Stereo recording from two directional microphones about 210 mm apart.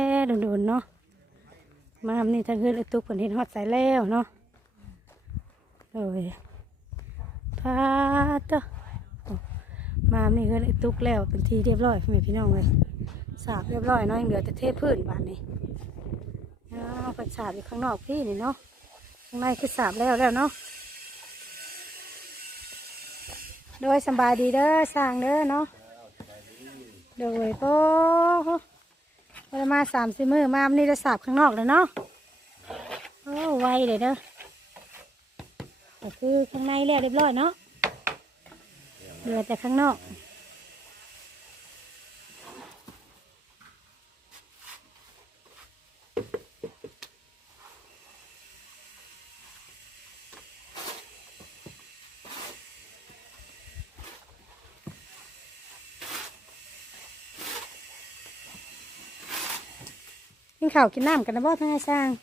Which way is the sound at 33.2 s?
5° right (ahead or behind).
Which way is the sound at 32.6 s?
Centre (ahead or behind).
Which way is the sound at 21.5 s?
45° right (ahead or behind).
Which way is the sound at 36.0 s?
30° right (ahead or behind).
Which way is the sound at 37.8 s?
10° right (ahead or behind).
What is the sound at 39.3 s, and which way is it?
Speech, 10° right (ahead or behind).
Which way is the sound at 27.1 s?
5° left (ahead or behind).